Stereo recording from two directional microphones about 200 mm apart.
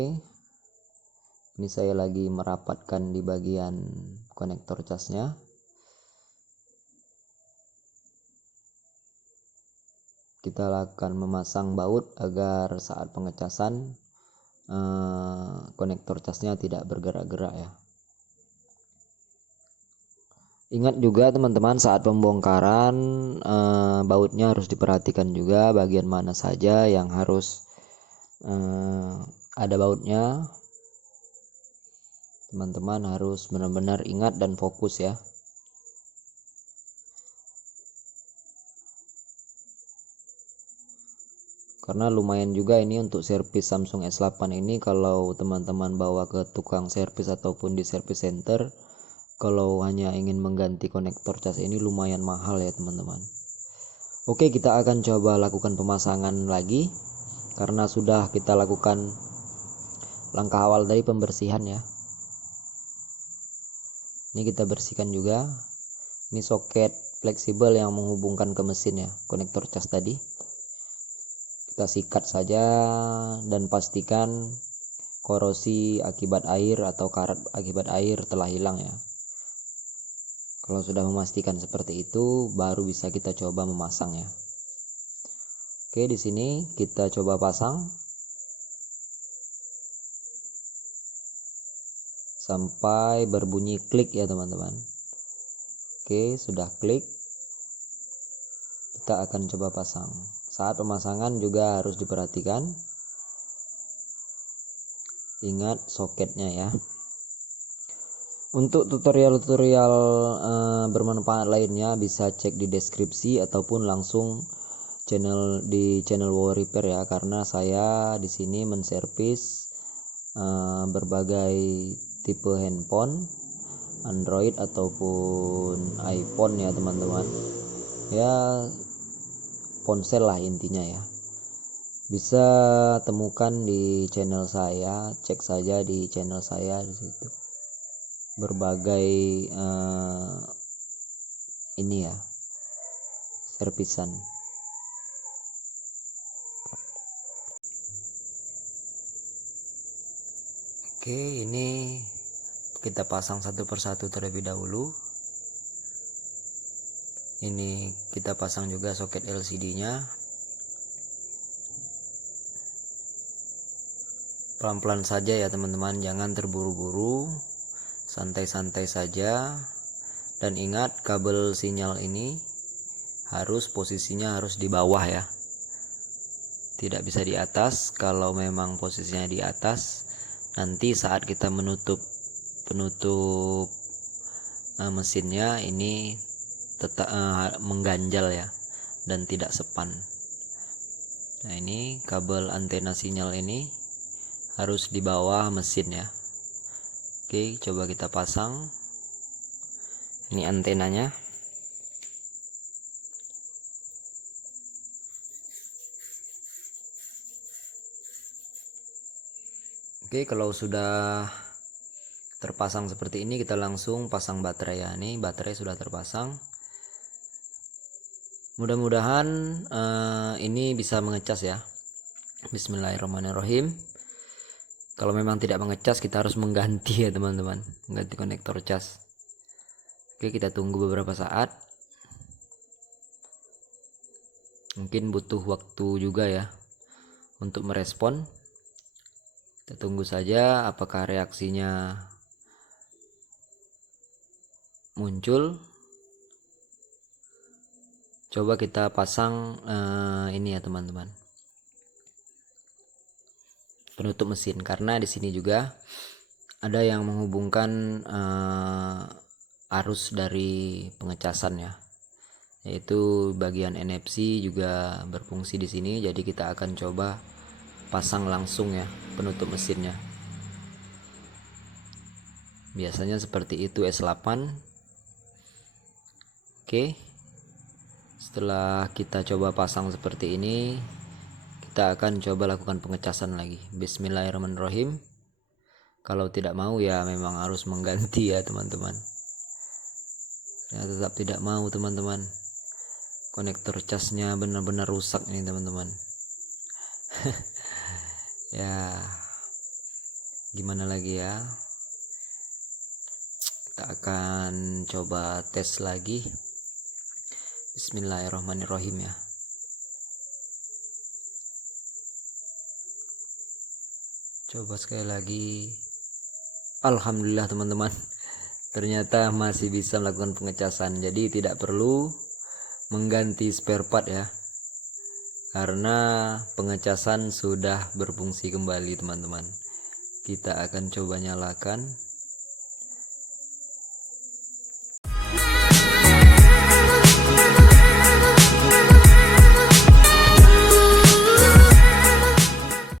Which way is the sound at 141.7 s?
30° right (ahead or behind).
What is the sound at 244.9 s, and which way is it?
Speech, 30° right (ahead or behind).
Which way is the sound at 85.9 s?
30° right (ahead or behind).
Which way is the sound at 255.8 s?
15° right (ahead or behind).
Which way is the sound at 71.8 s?
25° right (ahead or behind).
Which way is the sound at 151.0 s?
20° right (ahead or behind).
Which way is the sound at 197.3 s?
30° right (ahead or behind).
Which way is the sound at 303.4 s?
25° right (ahead or behind).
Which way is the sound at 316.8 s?
25° right (ahead or behind).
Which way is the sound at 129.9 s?
25° right (ahead or behind).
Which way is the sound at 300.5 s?
30° right (ahead or behind).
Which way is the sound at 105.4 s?
30° right (ahead or behind).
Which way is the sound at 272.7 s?
30° right (ahead or behind).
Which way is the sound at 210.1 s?
20° right (ahead or behind).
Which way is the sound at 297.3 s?
30° right (ahead or behind).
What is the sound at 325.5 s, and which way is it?
Speech, 30° right (ahead or behind).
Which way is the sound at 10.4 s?
25° right (ahead or behind).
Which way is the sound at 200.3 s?
55° right (ahead or behind).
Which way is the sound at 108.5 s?
40° right (ahead or behind).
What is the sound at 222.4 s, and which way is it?
Speech, 30° right (ahead or behind).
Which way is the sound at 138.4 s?
25° right (ahead or behind).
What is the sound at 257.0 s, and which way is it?
Speech, 20° right (ahead or behind).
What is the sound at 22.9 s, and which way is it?
Speech, 30° right (ahead or behind).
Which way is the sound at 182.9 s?
30° right (ahead or behind).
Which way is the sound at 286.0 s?
30° right (ahead or behind).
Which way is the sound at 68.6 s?
35° right (ahead or behind).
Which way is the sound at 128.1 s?
25° right (ahead or behind).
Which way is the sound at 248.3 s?
30° right (ahead or behind).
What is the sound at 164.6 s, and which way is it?
Speech, 20° right (ahead or behind).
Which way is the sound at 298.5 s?
30° right (ahead or behind).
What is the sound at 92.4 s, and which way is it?
Speech, 25° right (ahead or behind).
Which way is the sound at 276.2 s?
30° right (ahead or behind).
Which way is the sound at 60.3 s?
35° right (ahead or behind).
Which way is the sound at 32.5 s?
25° right (ahead or behind).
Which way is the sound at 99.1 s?
25° right (ahead or behind).